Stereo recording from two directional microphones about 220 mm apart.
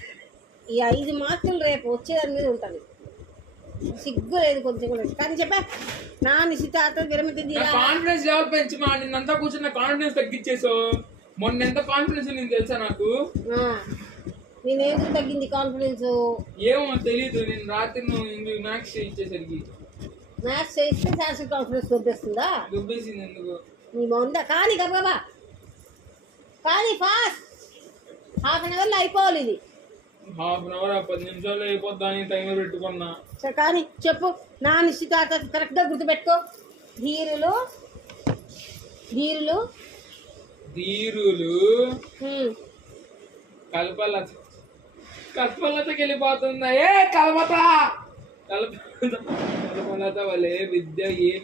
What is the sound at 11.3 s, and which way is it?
A man's voice, 10° right (ahead or behind).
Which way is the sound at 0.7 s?
20° right (ahead or behind).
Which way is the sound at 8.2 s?
5° right (ahead or behind).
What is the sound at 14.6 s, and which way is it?
A woman's voice, 20° right (ahead or behind).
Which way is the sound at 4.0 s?
20° right (ahead or behind).